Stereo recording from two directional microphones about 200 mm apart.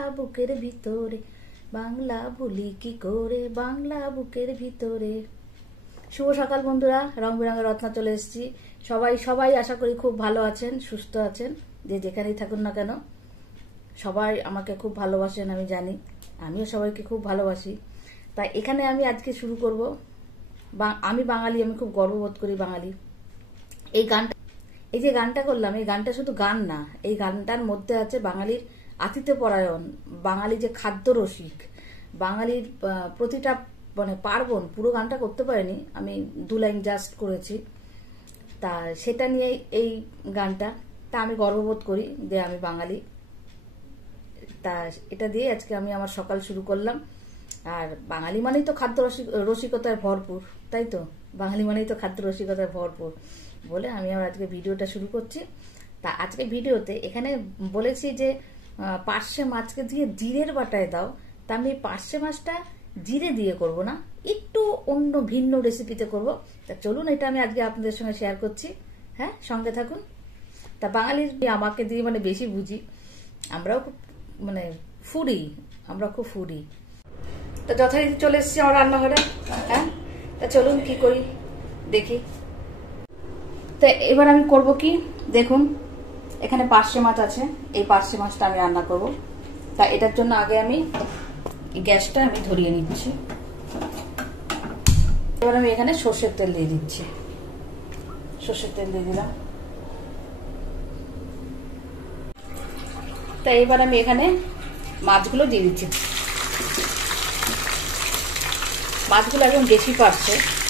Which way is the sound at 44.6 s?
10° left (ahead or behind).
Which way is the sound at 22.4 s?
15° left (ahead or behind).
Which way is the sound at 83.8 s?
20° right (ahead or behind).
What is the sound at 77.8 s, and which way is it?
A woman's voice, centre (ahead or behind).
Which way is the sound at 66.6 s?
15° left (ahead or behind).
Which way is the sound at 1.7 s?
15° left (ahead or behind).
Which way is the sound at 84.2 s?
5° right (ahead or behind).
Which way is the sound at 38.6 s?
10° left (ahead or behind).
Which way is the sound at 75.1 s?
15° left (ahead or behind).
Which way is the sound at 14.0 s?
10° left (ahead or behind).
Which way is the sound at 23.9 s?
15° left (ahead or behind).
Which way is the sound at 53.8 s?
10° left (ahead or behind).